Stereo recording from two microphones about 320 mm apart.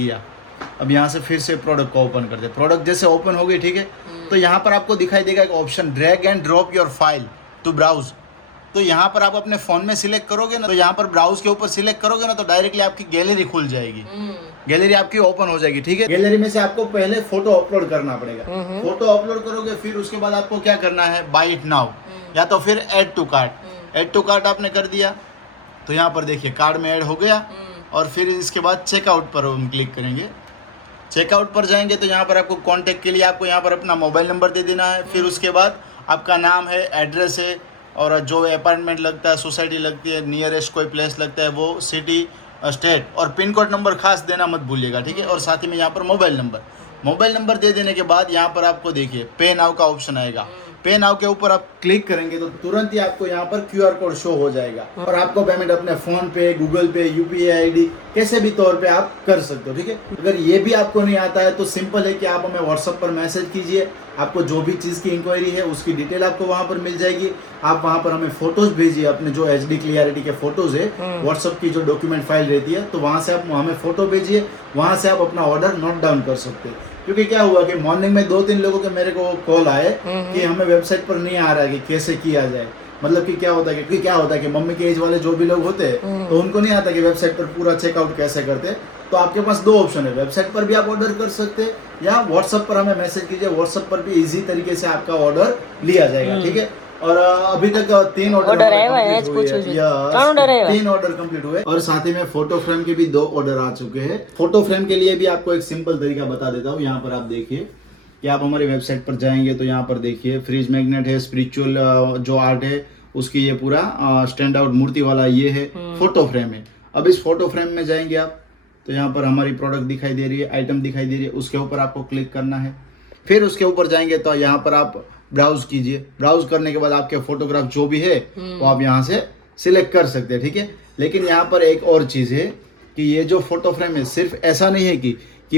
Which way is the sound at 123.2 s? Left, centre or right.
Left.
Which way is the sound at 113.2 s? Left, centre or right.
Left.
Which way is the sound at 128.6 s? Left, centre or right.
Left.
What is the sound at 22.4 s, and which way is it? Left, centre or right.
Speech, left.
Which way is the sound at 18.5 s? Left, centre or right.
Centre.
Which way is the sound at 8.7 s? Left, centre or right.
Left.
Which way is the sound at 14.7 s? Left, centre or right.
Left.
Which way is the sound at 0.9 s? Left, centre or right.
Left.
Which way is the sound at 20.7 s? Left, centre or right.
Left.